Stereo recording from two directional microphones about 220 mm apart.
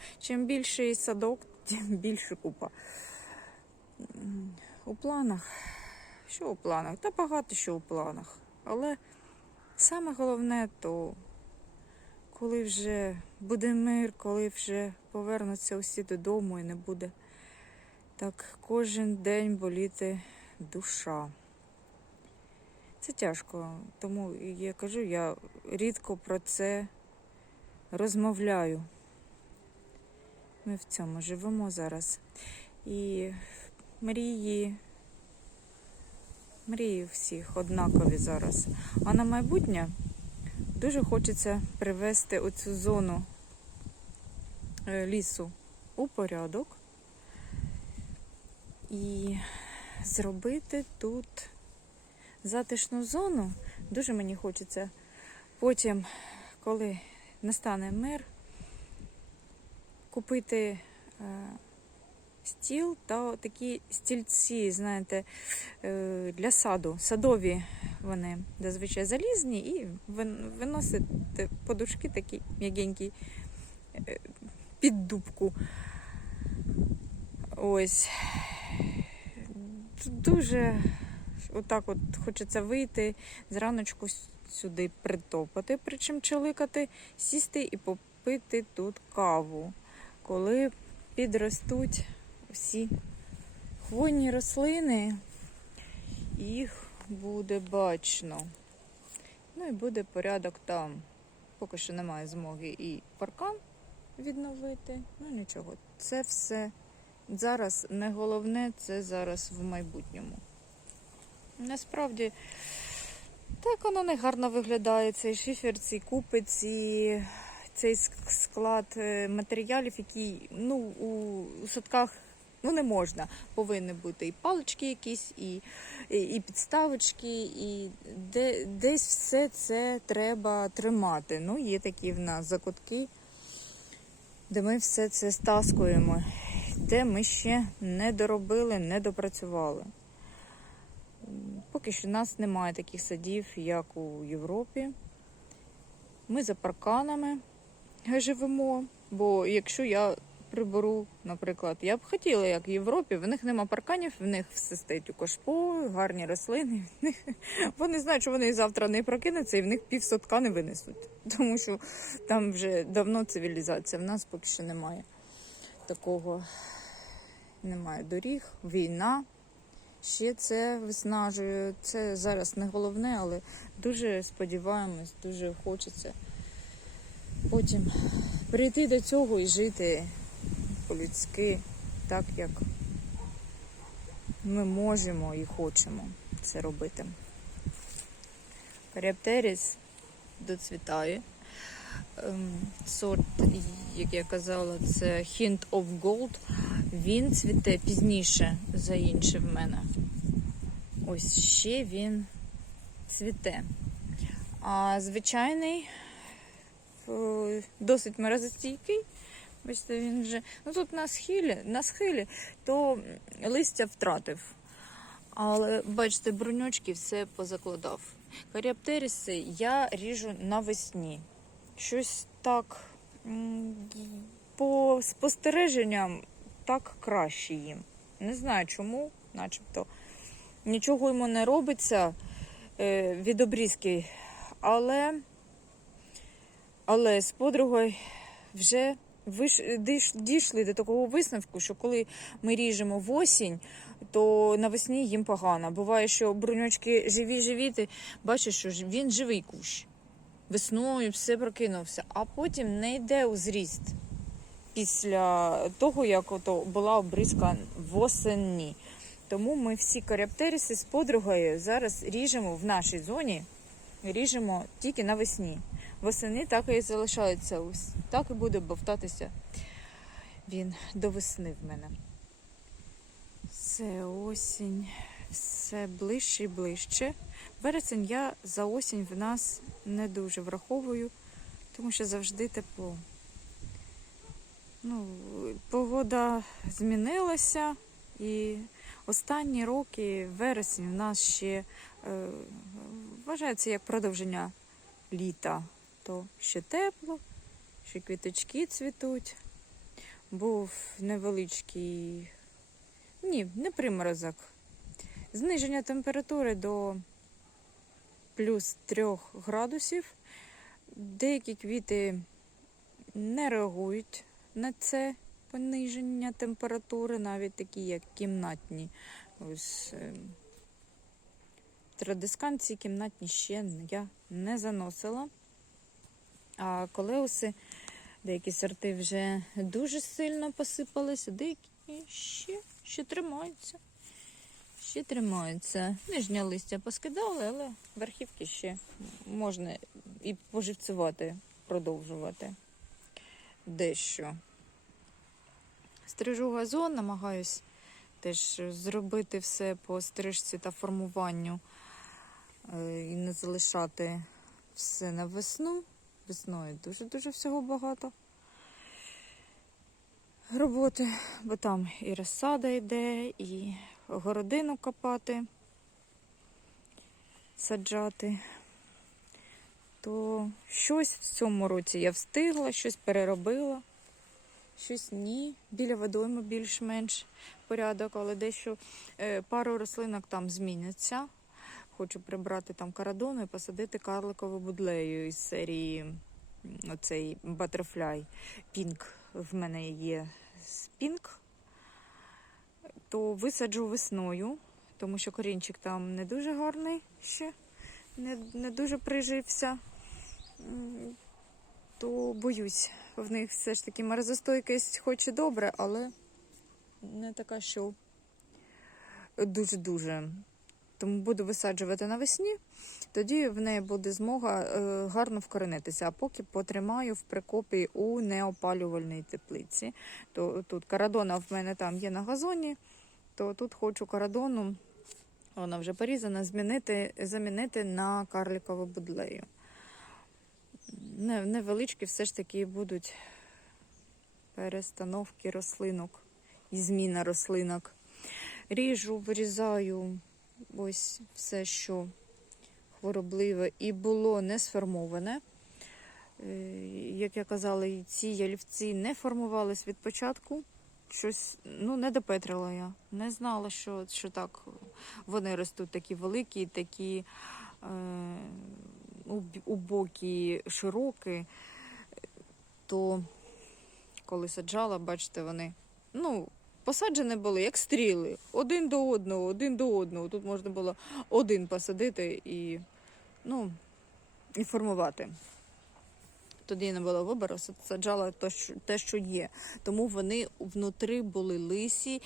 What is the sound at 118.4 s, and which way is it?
Speech, 10° left (ahead or behind).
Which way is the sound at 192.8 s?
Centre (ahead or behind).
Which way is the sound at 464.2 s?
5° left (ahead or behind).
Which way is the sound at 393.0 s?
10° left (ahead or behind).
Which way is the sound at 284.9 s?
5° left (ahead or behind).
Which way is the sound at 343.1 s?
Centre (ahead or behind).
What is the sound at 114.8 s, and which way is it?
Speech, 5° left (ahead or behind).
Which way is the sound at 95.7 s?
10° left (ahead or behind).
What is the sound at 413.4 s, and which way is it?
Speech, 10° left (ahead or behind).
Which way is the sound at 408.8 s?
10° left (ahead or behind).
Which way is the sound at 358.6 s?
10° left (ahead or behind).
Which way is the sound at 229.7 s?
10° left (ahead or behind).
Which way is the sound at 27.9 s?
Centre (ahead or behind).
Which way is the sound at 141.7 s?
10° left (ahead or behind).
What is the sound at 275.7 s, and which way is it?
Speech, centre (ahead or behind).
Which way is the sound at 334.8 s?
Centre (ahead or behind).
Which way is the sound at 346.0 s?
Centre (ahead or behind).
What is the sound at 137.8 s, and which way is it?
Speech, 10° left (ahead or behind).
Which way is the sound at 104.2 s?
20° left (ahead or behind).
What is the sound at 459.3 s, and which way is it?
Speech, 10° left (ahead or behind).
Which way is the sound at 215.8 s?
Centre (ahead or behind).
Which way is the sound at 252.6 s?
Centre (ahead or behind).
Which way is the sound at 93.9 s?
20° left (ahead or behind).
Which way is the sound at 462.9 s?
20° left (ahead or behind).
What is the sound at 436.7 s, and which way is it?
Speech, 10° left (ahead or behind).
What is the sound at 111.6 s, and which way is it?
Speech, centre (ahead or behind).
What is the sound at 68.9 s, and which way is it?
Speech, centre (ahead or behind).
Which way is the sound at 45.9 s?
5° left (ahead or behind).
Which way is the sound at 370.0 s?
15° left (ahead or behind).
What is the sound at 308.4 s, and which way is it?
Speech, centre (ahead or behind).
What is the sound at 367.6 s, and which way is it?
Speech, 10° left (ahead or behind).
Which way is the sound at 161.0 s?
15° left (ahead or behind).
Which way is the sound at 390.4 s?
10° left (ahead or behind).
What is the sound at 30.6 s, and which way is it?
Speech, centre (ahead or behind).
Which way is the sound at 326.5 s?
5° left (ahead or behind).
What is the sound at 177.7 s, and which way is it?
Speech, 15° left (ahead or behind).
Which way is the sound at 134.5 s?
15° left (ahead or behind).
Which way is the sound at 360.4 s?
15° left (ahead or behind).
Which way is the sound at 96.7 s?
5° left (ahead or behind).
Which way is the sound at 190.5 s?
Centre (ahead or behind).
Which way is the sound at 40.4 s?
Centre (ahead or behind).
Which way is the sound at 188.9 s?
10° left (ahead or behind).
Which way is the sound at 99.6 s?
5° left (ahead or behind).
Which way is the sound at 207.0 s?
15° left (ahead or behind).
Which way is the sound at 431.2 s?
5° left (ahead or behind).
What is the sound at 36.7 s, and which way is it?
Speech, centre (ahead or behind).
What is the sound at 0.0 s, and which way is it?
A woman's voice, centre (ahead or behind).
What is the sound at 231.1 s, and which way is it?
Speech, centre (ahead or behind).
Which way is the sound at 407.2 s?
25° left (ahead or behind).